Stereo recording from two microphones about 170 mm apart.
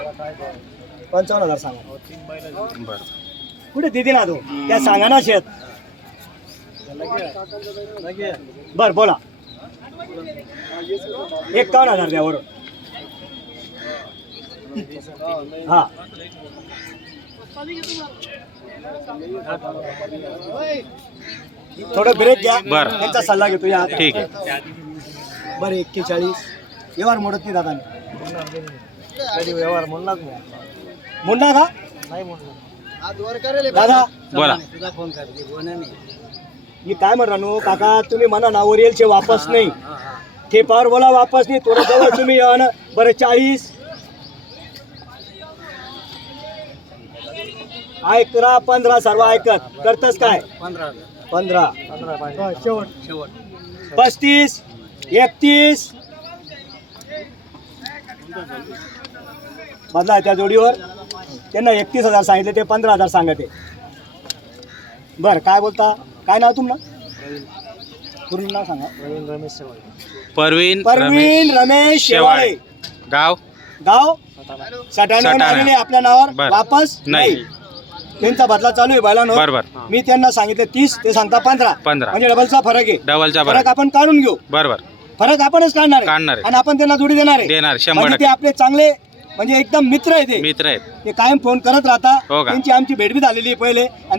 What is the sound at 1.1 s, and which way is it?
Speech, 55° right (ahead or behind).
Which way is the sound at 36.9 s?
35° right (ahead or behind).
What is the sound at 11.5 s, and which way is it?
Speech, 55° right (ahead or behind).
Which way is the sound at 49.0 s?
50° right (ahead or behind).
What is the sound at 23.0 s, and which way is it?
Speech, 45° right (ahead or behind).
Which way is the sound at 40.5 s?
35° right (ahead or behind).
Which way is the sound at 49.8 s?
35° right (ahead or behind).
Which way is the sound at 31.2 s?
45° right (ahead or behind).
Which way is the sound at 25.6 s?
35° right (ahead or behind).